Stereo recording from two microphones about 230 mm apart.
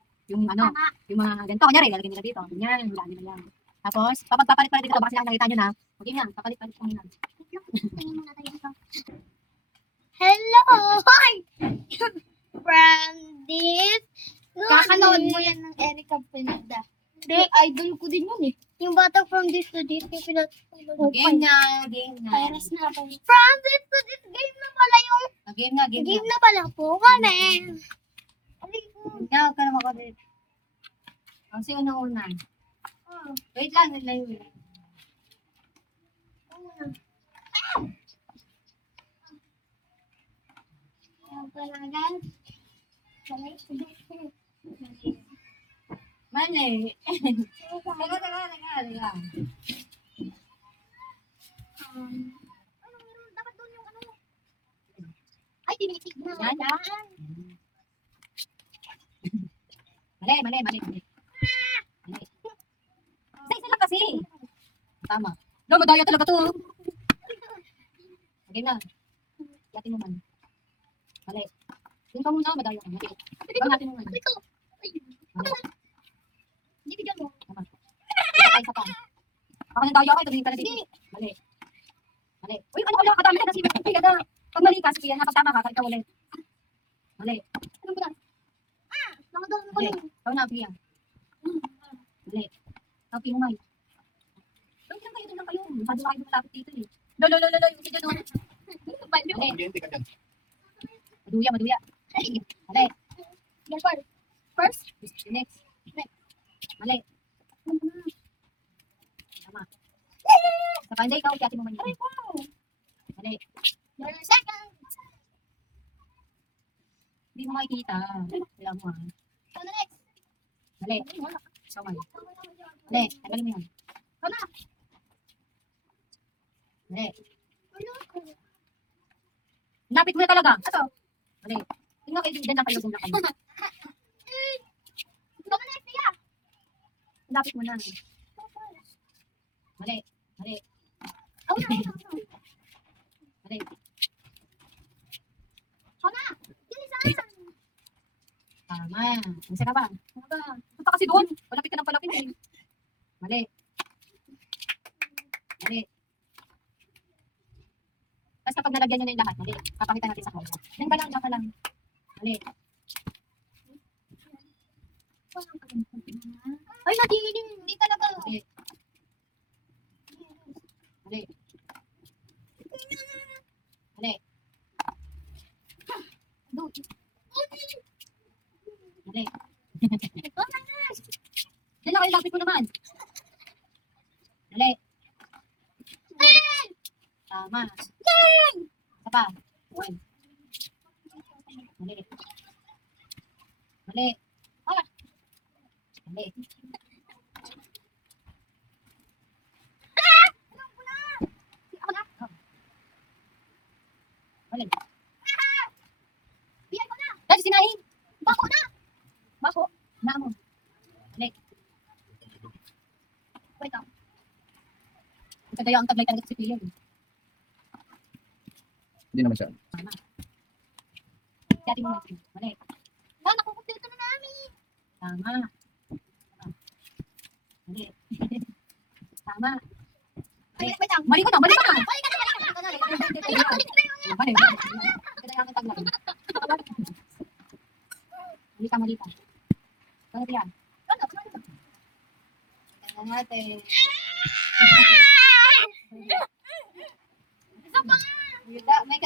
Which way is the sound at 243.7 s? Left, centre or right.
Right.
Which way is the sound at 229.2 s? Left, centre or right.
Centre.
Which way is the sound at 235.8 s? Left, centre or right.
Right.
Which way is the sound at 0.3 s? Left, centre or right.
Centre.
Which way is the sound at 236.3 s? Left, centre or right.
Centre.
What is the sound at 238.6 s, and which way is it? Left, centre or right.
Chicken, centre.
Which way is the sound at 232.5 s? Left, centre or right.
Centre.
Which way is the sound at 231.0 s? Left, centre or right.
Centre.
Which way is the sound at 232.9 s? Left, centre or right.
Centre.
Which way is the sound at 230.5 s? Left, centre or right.
Centre.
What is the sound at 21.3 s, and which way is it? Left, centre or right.
A child's voice, centre.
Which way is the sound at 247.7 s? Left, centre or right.
Right.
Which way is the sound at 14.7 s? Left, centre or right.
Centre.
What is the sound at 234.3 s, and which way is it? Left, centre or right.
Speech, centre.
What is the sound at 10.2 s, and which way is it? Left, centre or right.
A child's voice, centre.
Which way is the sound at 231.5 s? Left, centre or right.
Centre.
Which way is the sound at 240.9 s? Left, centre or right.
Right.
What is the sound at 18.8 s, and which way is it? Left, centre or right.
Speech, left.